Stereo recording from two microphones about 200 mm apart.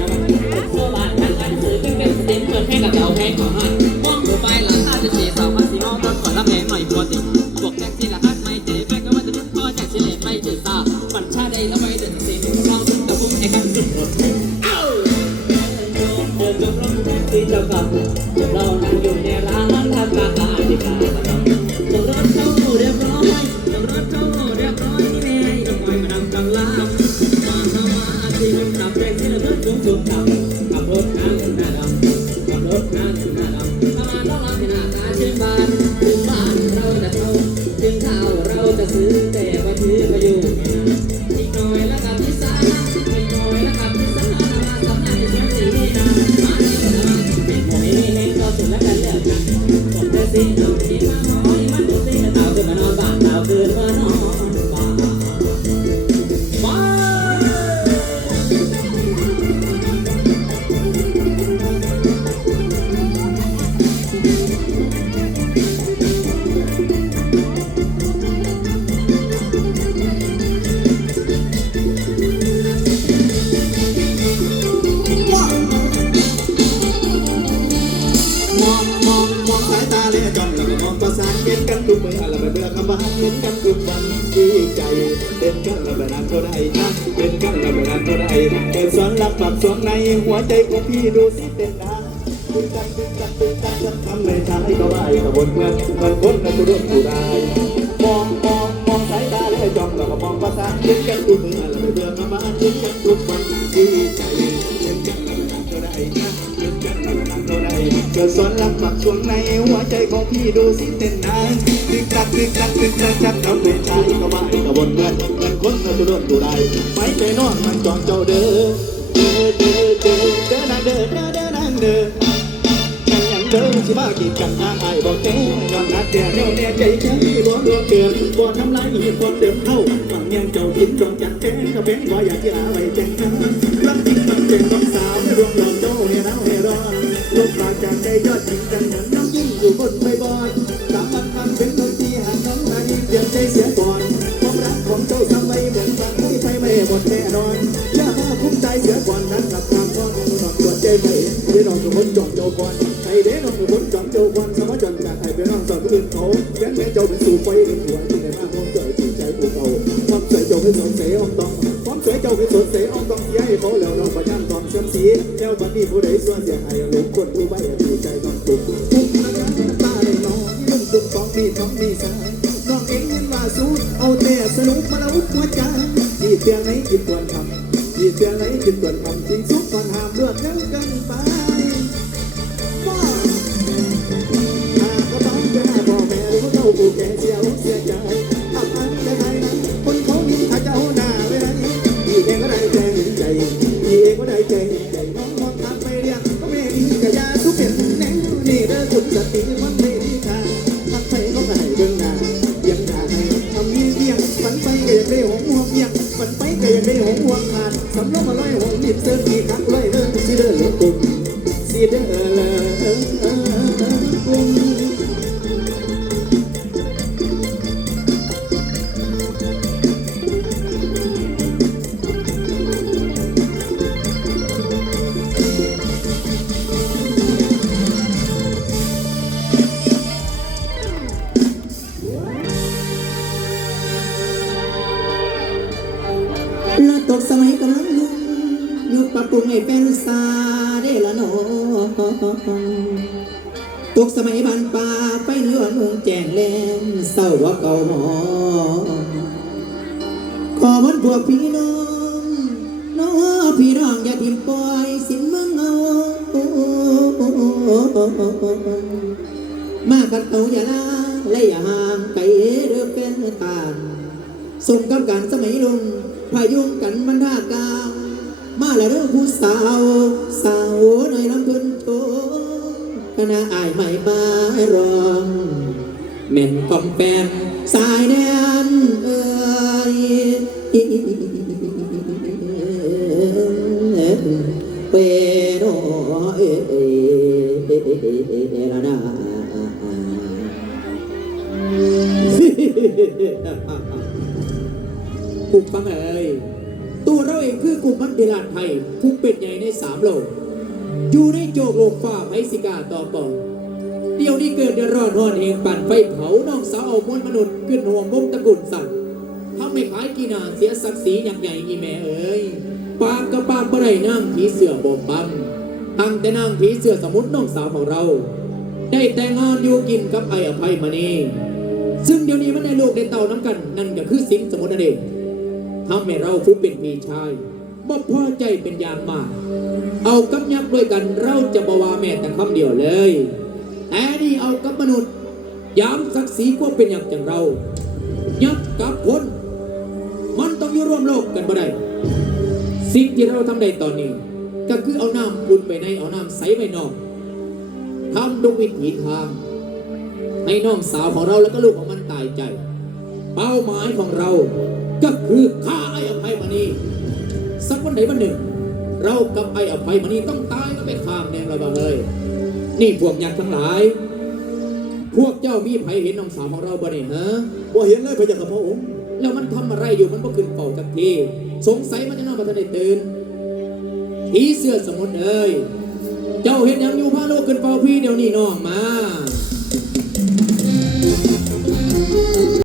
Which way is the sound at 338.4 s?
25° right (ahead or behind).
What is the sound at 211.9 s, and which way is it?
Music, 15° right (ahead or behind).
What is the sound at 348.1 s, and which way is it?
Speech, 25° right (ahead or behind).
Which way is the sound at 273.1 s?
25° right (ahead or behind).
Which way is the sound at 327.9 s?
25° right (ahead or behind).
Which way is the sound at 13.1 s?
60° right (ahead or behind).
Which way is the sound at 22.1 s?
60° right (ahead or behind).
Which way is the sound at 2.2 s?
40° right (ahead or behind).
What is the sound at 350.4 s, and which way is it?
Speech, 25° right (ahead or behind).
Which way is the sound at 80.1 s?
65° right (ahead or behind).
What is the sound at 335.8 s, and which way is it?
Speech, 25° right (ahead or behind).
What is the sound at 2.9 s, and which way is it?
Music, 45° right (ahead or behind).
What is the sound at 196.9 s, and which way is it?
Music, 15° right (ahead or behind).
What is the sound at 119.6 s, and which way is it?
Music, 45° right (ahead or behind).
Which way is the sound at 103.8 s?
60° right (ahead or behind).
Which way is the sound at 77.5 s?
50° right (ahead or behind).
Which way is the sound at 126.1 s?
55° right (ahead or behind).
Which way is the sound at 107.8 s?
55° right (ahead or behind).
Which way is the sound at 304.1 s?
25° right (ahead or behind).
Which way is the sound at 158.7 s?
15° right (ahead or behind).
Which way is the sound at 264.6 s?
25° right (ahead or behind).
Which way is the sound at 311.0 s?
25° right (ahead or behind).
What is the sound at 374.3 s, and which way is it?
A man's voice, 25° right (ahead or behind).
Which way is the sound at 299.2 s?
25° right (ahead or behind).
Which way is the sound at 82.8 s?
55° right (ahead or behind).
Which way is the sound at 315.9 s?
25° right (ahead or behind).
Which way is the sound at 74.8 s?
40° right (ahead or behind).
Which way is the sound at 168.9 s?
15° right (ahead or behind).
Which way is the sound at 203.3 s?
15° right (ahead or behind).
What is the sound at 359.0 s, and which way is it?
A man's voice, 25° right (ahead or behind).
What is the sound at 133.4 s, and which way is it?
Music, 20° right (ahead or behind).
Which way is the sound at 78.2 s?
25° right (ahead or behind).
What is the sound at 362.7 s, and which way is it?
A man's voice, 25° right (ahead or behind).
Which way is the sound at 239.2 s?
25° right (ahead or behind).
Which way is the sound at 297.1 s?
25° right (ahead or behind).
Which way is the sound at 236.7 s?
15° right (ahead or behind).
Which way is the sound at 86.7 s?
50° right (ahead or behind).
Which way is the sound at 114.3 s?
50° right (ahead or behind).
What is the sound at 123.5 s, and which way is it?
Music, 40° right (ahead or behind).